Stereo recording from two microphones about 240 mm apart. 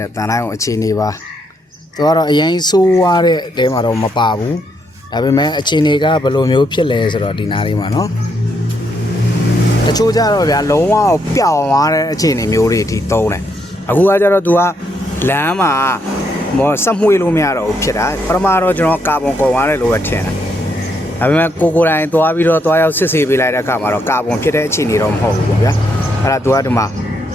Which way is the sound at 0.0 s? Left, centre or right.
Centre.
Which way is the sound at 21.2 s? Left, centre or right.
Centre.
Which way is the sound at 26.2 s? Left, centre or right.
Centre.